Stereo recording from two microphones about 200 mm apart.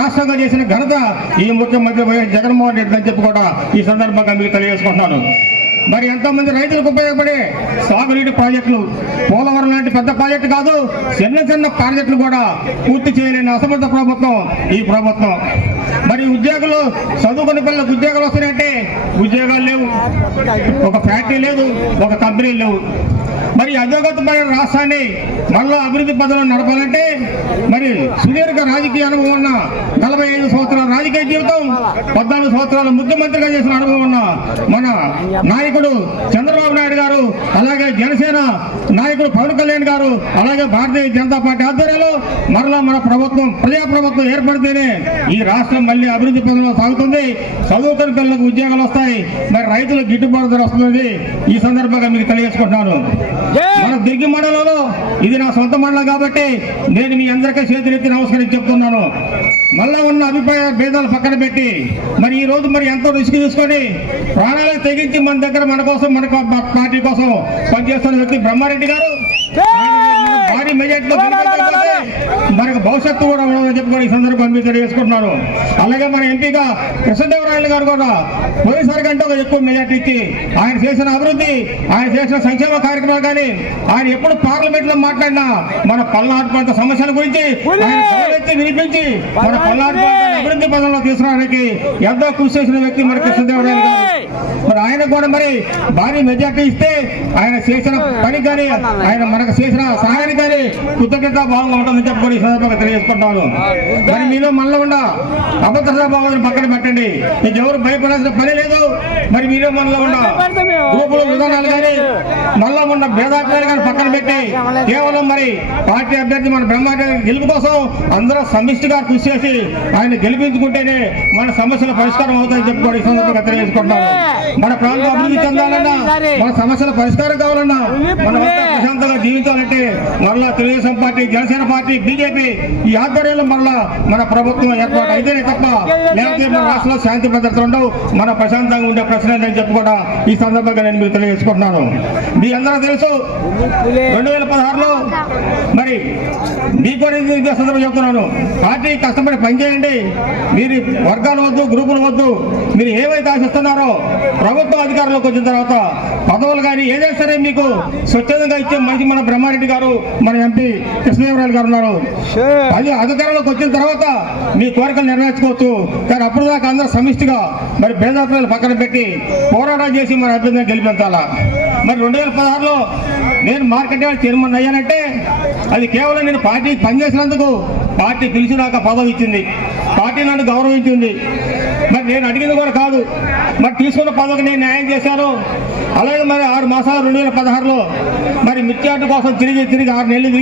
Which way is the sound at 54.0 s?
60° right (ahead or behind).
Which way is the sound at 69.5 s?
25° left (ahead or behind).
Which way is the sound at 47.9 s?
55° right (ahead or behind).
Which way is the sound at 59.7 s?
60° right (ahead or behind).